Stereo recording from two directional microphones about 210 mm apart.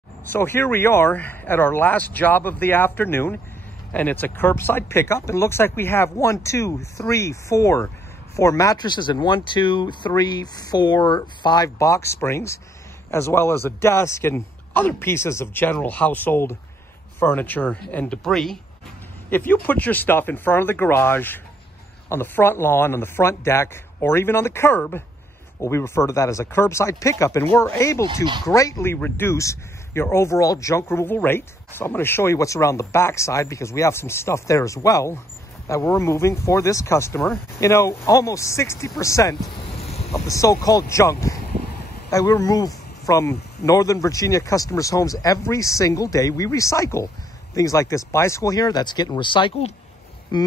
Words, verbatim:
So here we are at our last job of the afternoon, and it's a curbside pickup. It looks like we have one, two, three, four, four mattresses and one, two, three, four, five box springs, as well as a desk and other pieces of general household furniture and debris. If you put your stuff in front of the garage, on the front lawn, on the front deck, or even on the curb, well, we refer to that as a curbside pickup, and we're able to greatly reduce your overall junk removal rate. So I'm going to show you what's around the back side, because we have some stuff there as well that we're removing for this customer. You know, almost sixty percent of the so-called junk that we remove from Northern Virginia customers' homes every single day, we recycle. Things like this bicycle here, that's getting recycled.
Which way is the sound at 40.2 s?
15° left (ahead or behind).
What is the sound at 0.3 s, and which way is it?
Speech, 10° left (ahead or behind).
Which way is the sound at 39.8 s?
30° left (ahead or behind).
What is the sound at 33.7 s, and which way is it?
Speech, 10° left (ahead or behind).